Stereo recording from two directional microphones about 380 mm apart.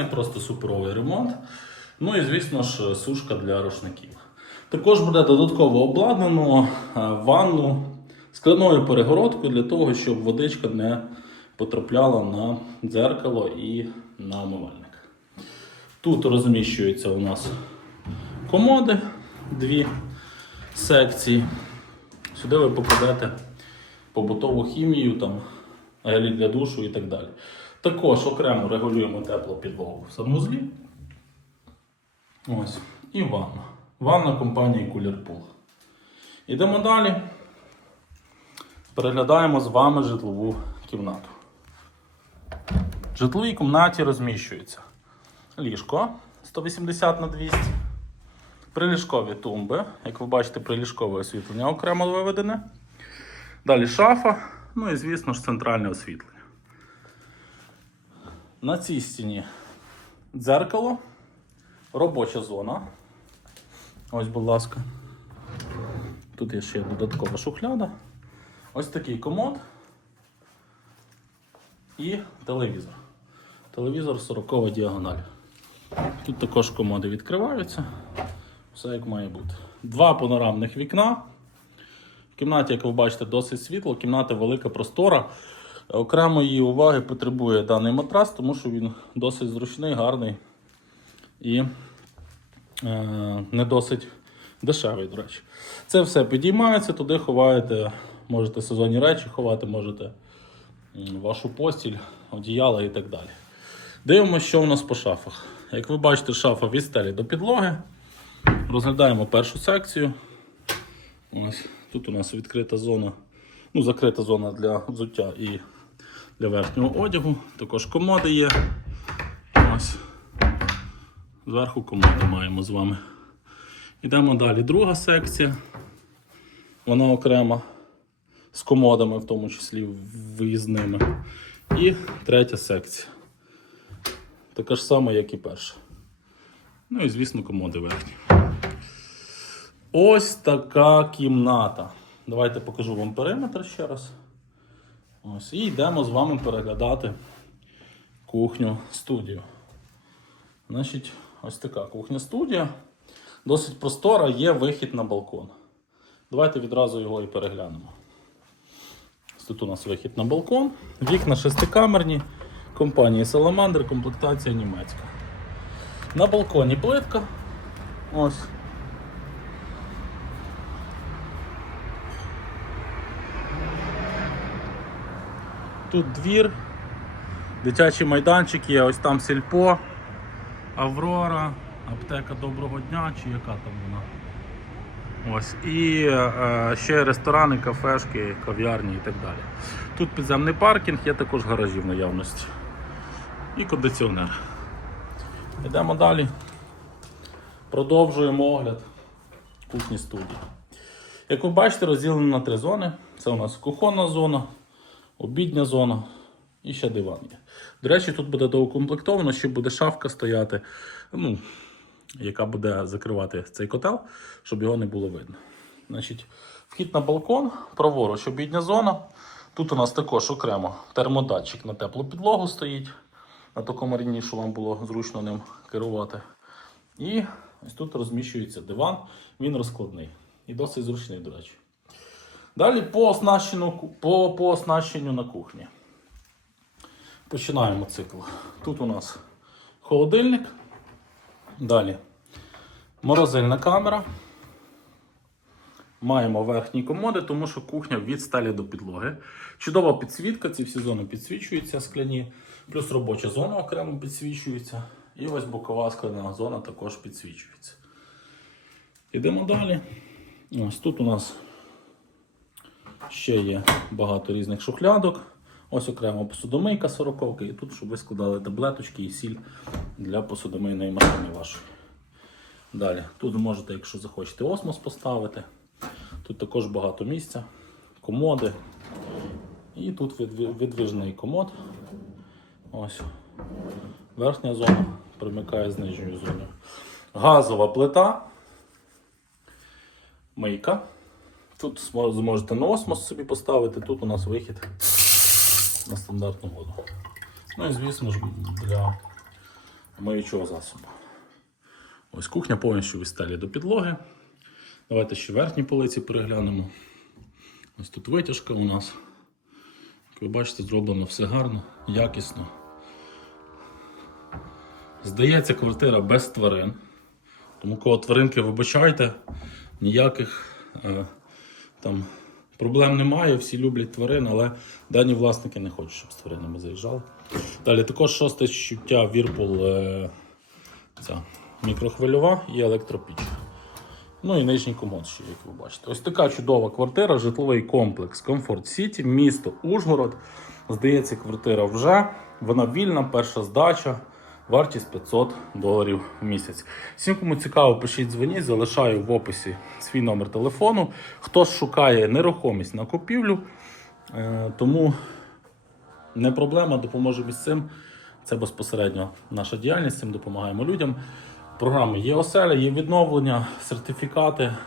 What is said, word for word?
Просто суперовий ремонт. Ну і, звісно ж, сушка для рушників. Також буде додатково обладнано ванну скляною перегородкою для того, щоб водичка не потрапляла на дзеркало і на омивальник. Тут розміщуються у нас комоди, дві секції. Сюди ви покладете побутову хімію, там, гелі для душу і так далі. Також окремо регулюємо теплу підлогу в санвузлі. Ось. І ванна. Ванна компанії Cooler Pool. Йдемо далі. Переглядаємо з вами житлову кімнату. В житловій кімнаті розміщується ліжко сто вісімдесят на двісті, приліжкові тумби, як ви бачите, приліжкове освітлення окремо виведене. Далі шафа, ну і, звісно ж, центральне освітлення. На цій стіні дзеркало, робоча зона. Ось, будь ласка. Тут є ще додаткова шухляда. Ось такий комод і телевізор. Телевізор сорокова діагональ. Тут також комоди відкриваються. Все як має бути. Два панорамних вікна. В кімнаті, як ви бачите, досить світло. Кімната велика, простора. Окремої уваги потребує даний матрас, тому що він досить зручний, гарний і е, не досить дешевий, до речі. Це все підіймається, туди ховаєте, можете сезонні речі ховати, можете вашу постіль, одіяла і так далі. Дивимося, що у нас по шафах. Як ви бачите, шафа від стелі до підлоги. Розглядаємо першу секцію. Ось. Тут у нас відкрита зона, ну, закрита зона для взуття і для верхнього одягу. Також комоди є. Ось. Зверху комоди маємо з вами. Йдемо далі. Друга секція. Вона окрема, з комодами, в тому числі виїзними. І третя секція. Така ж сама, як і перша. Ну і, звісно, комоди верхні. Ось така кімната. Давайте покажу вам периметр ще раз. Ось. І йдемо з вами переглядати кухню-студію. Значить, ось така кухня-студія. Досить простора, є вихід на балкон. Давайте відразу його і переглянемо. Тут у нас вихід на балкон. Вікна шестикамерні. Компанії Salamander, комплектація німецька. На балконі плитка. Ось. Тут двір, дитячий майданчик є, ось там сільпо, Аврора, аптека Доброго дня, чи яка там вона. Ось. І е, ще ресторани, кафешки, кав'ярні і так далі. Тут підземний паркінг, є також гаражі в наявності. І кондиціонер. Йдемо далі. Продовжуємо огляд кухні студії. Як ви бачите, розділено на три зони. Це у нас кухонна зона, обідня зона і ще диван є. До речі, тут буде доукомплектовано, ще буде шафка стояти, ну, яка буде закривати цей котел, щоб його не було видно. Значить, вхід на балкон, праворуч обідня зона. Тут у нас також окремо термодатчик на теплу підлогу стоїть, на такому рівні, щоб вам було зручно ним керувати. І ось тут розміщується диван, він розкладний і досить зручний, до речі. Далі по оснащенню, по, по оснащенню на кухні. Починаємо цикл. Тут у нас холодильник, далі морозильна камера. Маємо верхні комоди, тому що кухня від стелі до підлоги. Чудова підсвітка, ці всі зони підсвічуються скляні, плюс робоча зона окремо підсвічується. І ось бокова скляна зона також підсвічується. Йдемо далі. Ось тут у нас ще є багато різних шухлядок. Ось окремо посудомийка сороковка. І тут, щоб ви складали таблеточки і сіль для посудомийної машини вашої. Далі, тут можете, якщо захочете, осмос поставити. Тут також багато місця, комоди. І тут видвижний комод. Ось. Верхня зона примикає з нижньою зоною. Газова плита. Мийка. Тут зможете на осмос собі поставити. Тут у нас вихід на стандартну воду. Ну і, звісно ж, для миючого засобу. Ось кухня повністю від стелі до підлоги. Давайте ще верхні полиці переглянемо. Ось тут витяжка у нас. Як ви бачите, зроблено все гарно, якісно. Здається, квартира без тварин. Тому кого тваринки, вибачайте, ніяких е, там проблем немає, всі люблять тварин, але дані власники не хочуть, щоб з тваринами заїжджали. Далі також шосте чуття Whirlpool е, ця, мікрохвильова і електропіч. Ну і нижній комод ще, як ви бачите. Ось така чудова квартира, житловий комплекс Комфорт Сіті, місто Ужгород. Здається, квартира вже, вона вільна, перша здача, вартість п'ятсот доларів в місяць. Всім, кому цікаво, пишіть, дзвоніть, залишаю в описі свій номер телефону. Хтось шукає нерухомість на купівлю, тому не проблема, допоможемо із цим. Це безпосередньо наша діяльність, цим допомагаємо людям. Програми є оселя, є відновлення, сертифікати,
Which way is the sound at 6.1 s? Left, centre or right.
Centre.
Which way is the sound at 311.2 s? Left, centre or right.
Left.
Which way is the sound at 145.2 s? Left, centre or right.
Centre.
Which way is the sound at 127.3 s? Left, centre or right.
Centre.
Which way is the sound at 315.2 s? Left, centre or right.
Left.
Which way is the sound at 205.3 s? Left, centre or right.
Centre.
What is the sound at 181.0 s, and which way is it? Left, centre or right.
A man's voice, centre.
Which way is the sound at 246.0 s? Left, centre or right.
Centre.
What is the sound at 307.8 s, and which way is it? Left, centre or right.
Speech, left.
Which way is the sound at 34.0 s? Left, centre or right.
Centre.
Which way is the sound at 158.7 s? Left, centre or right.
Centre.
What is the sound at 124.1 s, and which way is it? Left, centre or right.
Speech, left.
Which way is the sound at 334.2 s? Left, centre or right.
Centre.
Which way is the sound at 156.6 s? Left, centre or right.
Centre.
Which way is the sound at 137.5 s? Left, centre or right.
Centre.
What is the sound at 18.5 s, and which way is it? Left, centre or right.
A man's voice, centre.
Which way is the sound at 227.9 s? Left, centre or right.
Centre.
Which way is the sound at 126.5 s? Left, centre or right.
Centre.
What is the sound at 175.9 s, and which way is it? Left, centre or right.
Speech, left.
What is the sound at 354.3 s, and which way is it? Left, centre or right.
Speech, left.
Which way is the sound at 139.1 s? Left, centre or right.
Left.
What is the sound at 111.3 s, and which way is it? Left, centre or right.
Speech, left.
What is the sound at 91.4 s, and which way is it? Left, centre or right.
Speech, centre.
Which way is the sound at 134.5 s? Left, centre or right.
Left.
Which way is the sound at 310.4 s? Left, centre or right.
Left.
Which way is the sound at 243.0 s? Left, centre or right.
Centre.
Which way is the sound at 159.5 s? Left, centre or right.
Centre.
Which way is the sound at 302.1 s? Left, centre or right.
Centre.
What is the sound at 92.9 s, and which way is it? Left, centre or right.
Speech, centre.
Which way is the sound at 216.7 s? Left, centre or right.
Centre.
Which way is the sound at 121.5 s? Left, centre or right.
Centre.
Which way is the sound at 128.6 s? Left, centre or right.
Centre.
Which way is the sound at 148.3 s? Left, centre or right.
Centre.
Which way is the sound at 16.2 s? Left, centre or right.
Left.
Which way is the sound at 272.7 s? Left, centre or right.
Centre.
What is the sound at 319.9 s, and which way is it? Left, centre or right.
Speech, left.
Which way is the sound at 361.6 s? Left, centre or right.
Centre.